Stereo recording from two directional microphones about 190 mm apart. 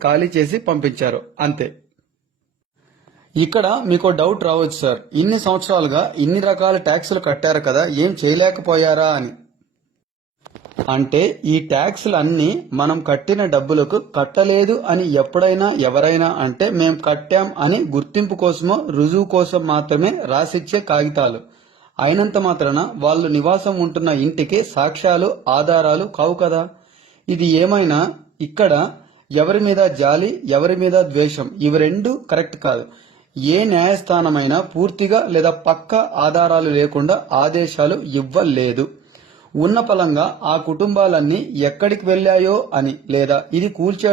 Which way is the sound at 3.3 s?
25° right (ahead or behind).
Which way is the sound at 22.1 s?
25° right (ahead or behind).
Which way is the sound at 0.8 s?
50° right (ahead or behind).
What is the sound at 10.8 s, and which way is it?
Speech, 30° right (ahead or behind).